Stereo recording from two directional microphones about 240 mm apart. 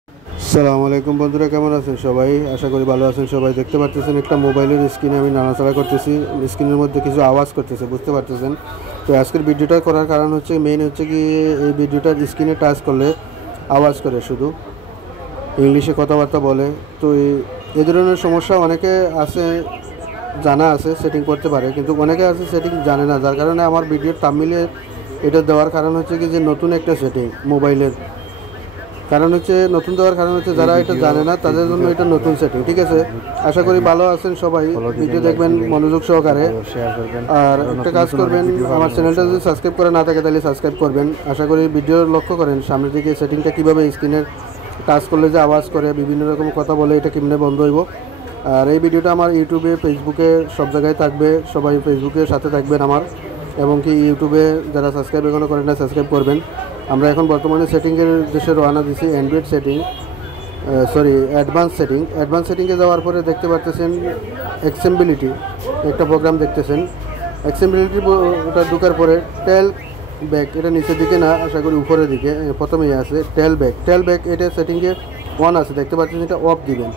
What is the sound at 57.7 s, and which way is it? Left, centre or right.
Speech, right.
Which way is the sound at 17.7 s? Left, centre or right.
Right.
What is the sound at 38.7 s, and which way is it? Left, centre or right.
A man's voice, right.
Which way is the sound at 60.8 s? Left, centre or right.
Right.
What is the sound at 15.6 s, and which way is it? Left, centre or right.
Speech, right.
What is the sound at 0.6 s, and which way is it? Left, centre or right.
Speech, right.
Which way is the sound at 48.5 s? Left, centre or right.
Right.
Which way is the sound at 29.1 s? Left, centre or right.
Right.